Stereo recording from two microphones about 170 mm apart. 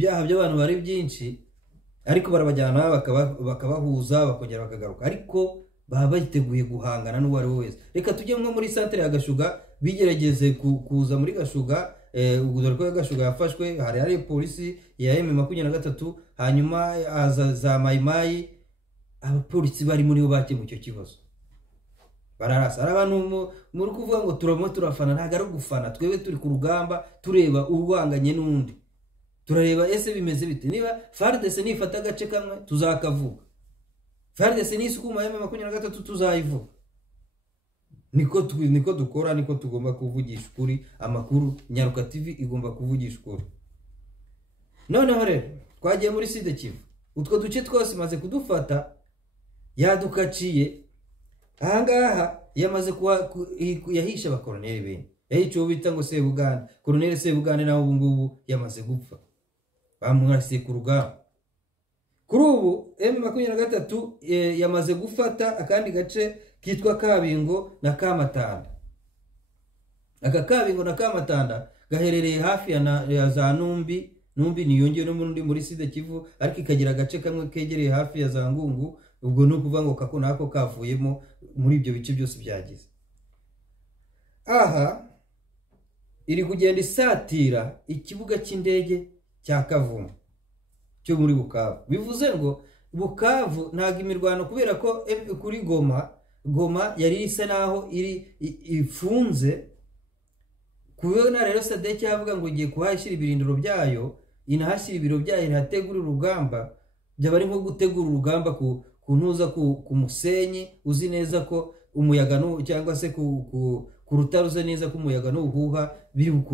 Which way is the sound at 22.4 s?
30° right (ahead or behind).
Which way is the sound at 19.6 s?
30° right (ahead or behind).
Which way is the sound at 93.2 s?
35° right (ahead or behind).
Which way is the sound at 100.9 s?
35° right (ahead or behind).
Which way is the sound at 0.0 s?
30° right (ahead or behind).